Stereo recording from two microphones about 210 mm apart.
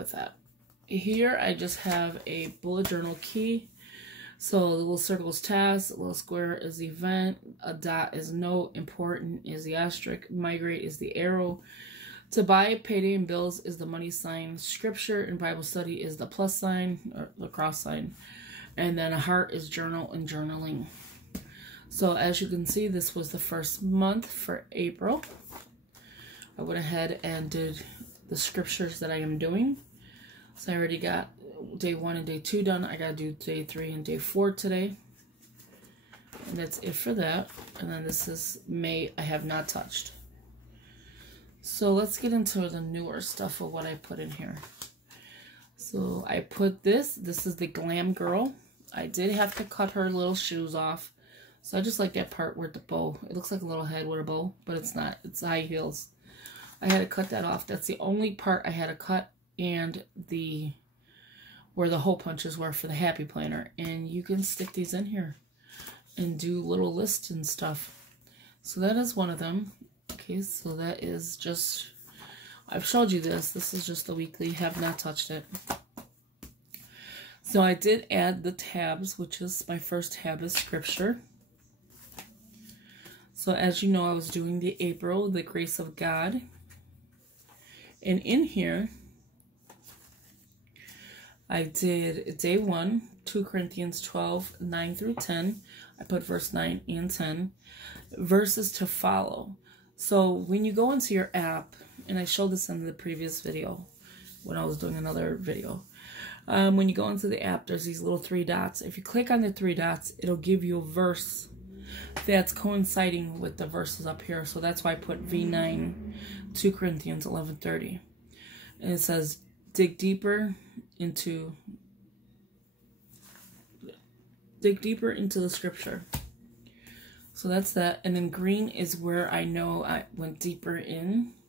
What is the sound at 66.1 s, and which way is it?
Speech, 55° right (ahead or behind).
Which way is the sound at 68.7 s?
55° right (ahead or behind).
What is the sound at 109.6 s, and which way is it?
Speech, 55° right (ahead or behind).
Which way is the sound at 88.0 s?
50° right (ahead or behind).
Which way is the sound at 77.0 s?
55° right (ahead or behind).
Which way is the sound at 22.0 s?
50° right (ahead or behind).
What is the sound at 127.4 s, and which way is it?
Speech, 50° right (ahead or behind).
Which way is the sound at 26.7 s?
55° right (ahead or behind).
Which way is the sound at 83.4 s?
55° right (ahead or behind).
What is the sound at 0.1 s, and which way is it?
Speech, 50° right (ahead or behind).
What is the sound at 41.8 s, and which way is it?
Speech, 55° right (ahead or behind).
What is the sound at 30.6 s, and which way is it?
Speech, 55° right (ahead or behind).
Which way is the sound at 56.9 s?
55° right (ahead or behind).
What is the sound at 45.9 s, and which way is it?
Speech, 55° right (ahead or behind).